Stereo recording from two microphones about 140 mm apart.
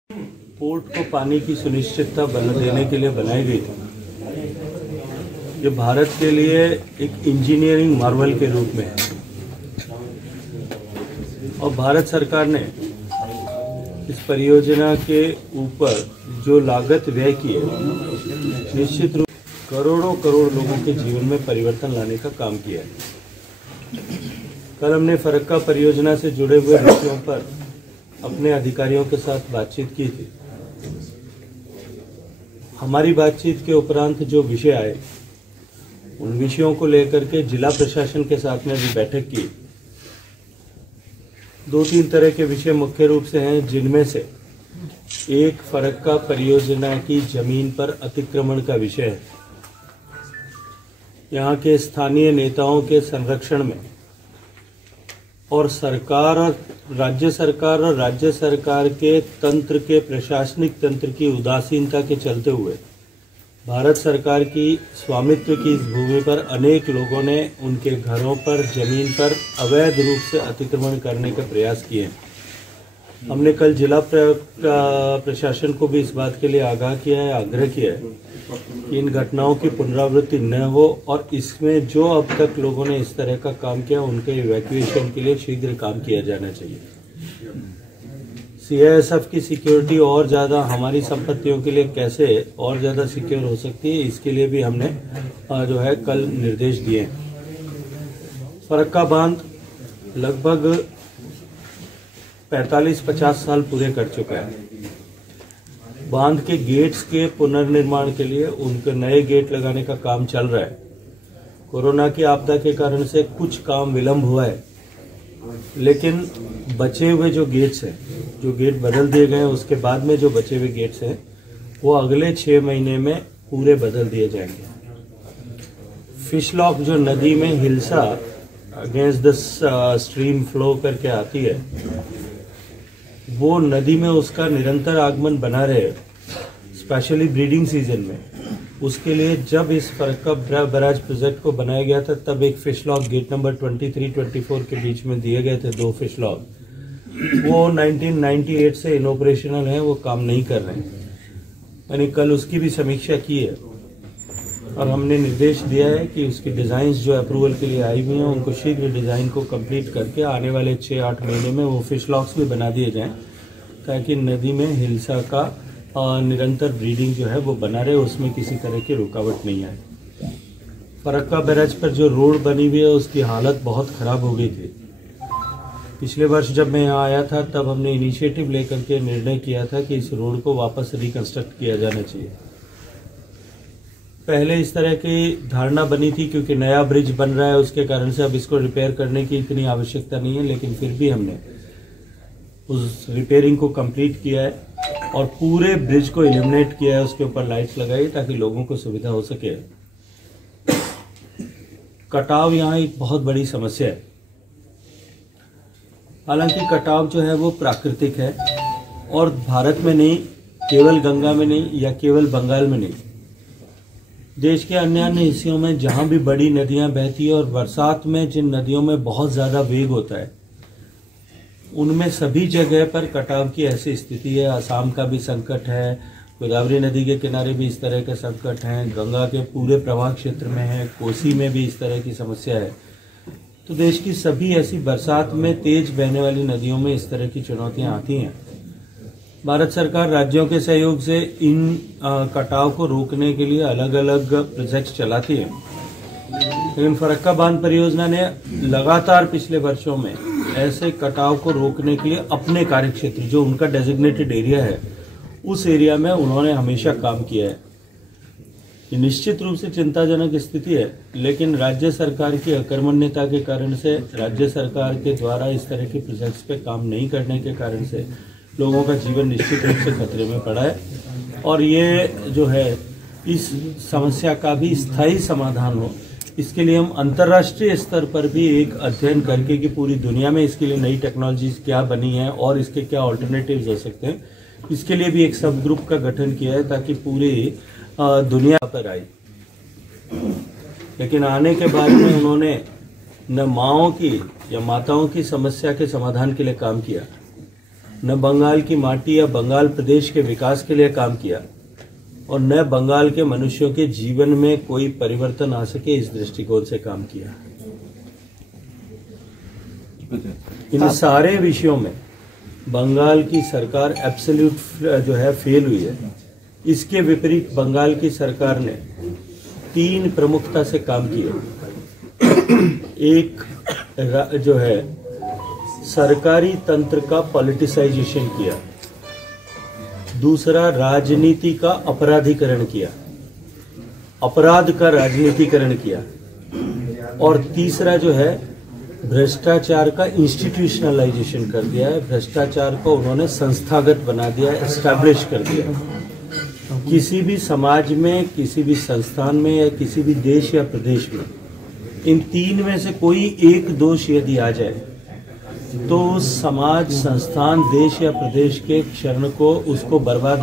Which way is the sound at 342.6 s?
15° right (ahead or behind).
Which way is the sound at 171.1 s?
15° right (ahead or behind).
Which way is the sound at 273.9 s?
15° right (ahead or behind).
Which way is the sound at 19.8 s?
15° right (ahead or behind).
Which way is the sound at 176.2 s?
10° right (ahead or behind).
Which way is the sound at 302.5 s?
10° right (ahead or behind).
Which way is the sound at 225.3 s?
15° right (ahead or behind).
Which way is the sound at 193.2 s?
15° right (ahead or behind).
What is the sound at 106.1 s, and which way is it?
A man's voice, 10° right (ahead or behind).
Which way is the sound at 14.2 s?
20° right (ahead or behind).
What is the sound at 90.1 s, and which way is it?
A man's voice, 10° right (ahead or behind).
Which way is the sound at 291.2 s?
10° right (ahead or behind).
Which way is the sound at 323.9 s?
15° right (ahead or behind).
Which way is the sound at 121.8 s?
15° right (ahead or behind).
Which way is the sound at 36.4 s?
10° right (ahead or behind).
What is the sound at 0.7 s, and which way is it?
Speech, 15° right (ahead or behind).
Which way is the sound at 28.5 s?
15° right (ahead or behind).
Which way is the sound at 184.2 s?
15° right (ahead or behind).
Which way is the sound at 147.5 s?
15° right (ahead or behind).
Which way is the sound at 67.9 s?
10° right (ahead or behind).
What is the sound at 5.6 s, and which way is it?
Speech, 15° right (ahead or behind).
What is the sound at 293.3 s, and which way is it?
A man's voice, 10° right (ahead or behind).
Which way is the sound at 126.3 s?
15° right (ahead or behind).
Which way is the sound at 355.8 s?
10° right (ahead or behind).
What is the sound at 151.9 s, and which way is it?
Speech, 15° right (ahead or behind).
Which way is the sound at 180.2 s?
15° right (ahead or behind).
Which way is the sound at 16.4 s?
20° right (ahead or behind).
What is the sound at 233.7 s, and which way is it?
Speech, 15° right (ahead or behind).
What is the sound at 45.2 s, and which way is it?
A man's voice, 15° right (ahead or behind).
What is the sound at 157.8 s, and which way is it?
Speech, 20° right (ahead or behind).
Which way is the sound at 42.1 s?
10° right (ahead or behind).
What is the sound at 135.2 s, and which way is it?
Speech, 15° right (ahead or behind).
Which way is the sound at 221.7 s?
10° right (ahead or behind).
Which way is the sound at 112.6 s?
15° right (ahead or behind).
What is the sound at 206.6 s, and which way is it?
Speech, 15° right (ahead or behind).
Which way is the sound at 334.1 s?
10° right (ahead or behind).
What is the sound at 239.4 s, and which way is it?
Speech, 15° right (ahead or behind).